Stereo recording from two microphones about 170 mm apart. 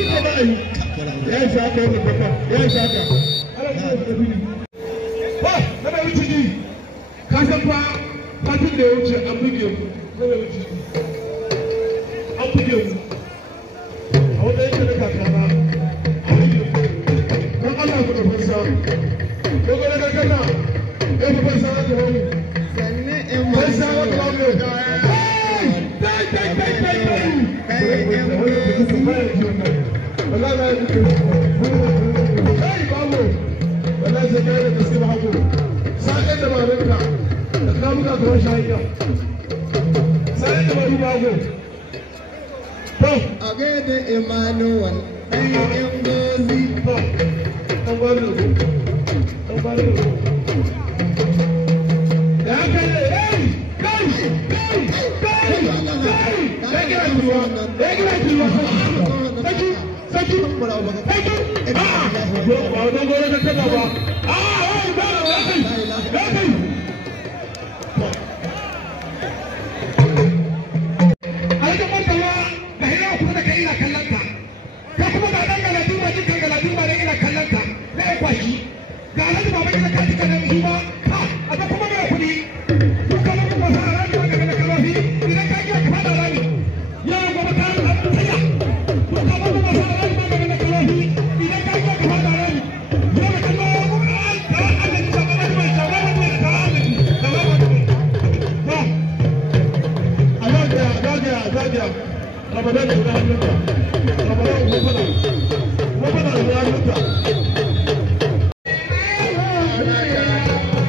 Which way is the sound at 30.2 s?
30° right (ahead or behind).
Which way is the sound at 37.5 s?
25° right (ahead or behind).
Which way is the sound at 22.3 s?
25° right (ahead or behind).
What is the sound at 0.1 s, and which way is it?
A man's voice, 55° right (ahead or behind).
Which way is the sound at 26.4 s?
45° right (ahead or behind).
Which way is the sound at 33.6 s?
30° right (ahead or behind).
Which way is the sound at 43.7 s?
35° right (ahead or behind).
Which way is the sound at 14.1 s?
25° right (ahead or behind).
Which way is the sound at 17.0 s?
25° right (ahead or behind).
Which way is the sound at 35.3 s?
30° right (ahead or behind).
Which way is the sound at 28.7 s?
45° right (ahead or behind).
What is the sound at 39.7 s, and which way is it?
Music, 30° right (ahead or behind).